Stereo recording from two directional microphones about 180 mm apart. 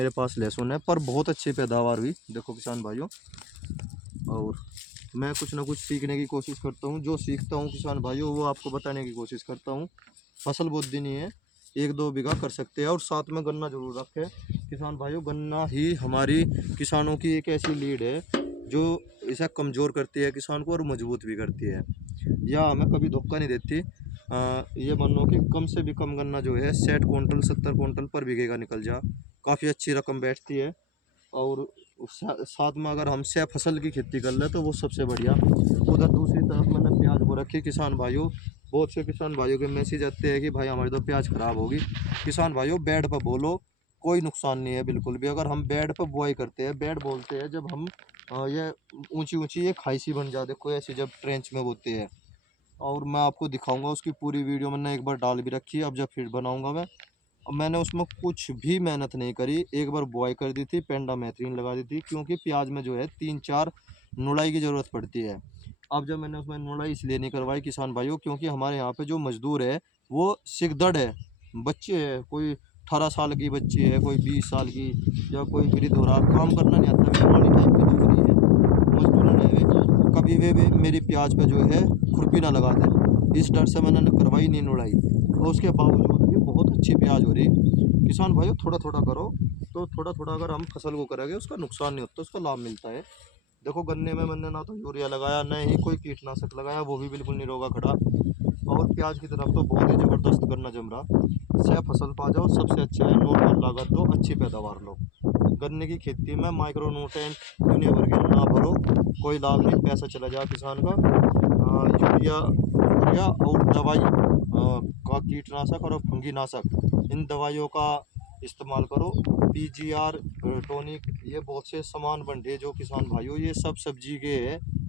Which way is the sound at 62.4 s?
40° left (ahead or behind).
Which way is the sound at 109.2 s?
30° left (ahead or behind).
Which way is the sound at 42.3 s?
60° left (ahead or behind).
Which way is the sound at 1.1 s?
30° left (ahead or behind).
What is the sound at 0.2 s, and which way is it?
Speech, 5° left (ahead or behind).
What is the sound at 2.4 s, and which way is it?
Speech, 15° left (ahead or behind).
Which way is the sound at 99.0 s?
35° left (ahead or behind).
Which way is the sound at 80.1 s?
40° left (ahead or behind).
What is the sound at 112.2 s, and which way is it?
Speech, 25° left (ahead or behind).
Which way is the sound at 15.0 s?
55° left (ahead or behind).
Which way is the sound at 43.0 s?
40° left (ahead or behind).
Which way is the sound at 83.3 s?
35° left (ahead or behind).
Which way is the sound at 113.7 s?
35° left (ahead or behind).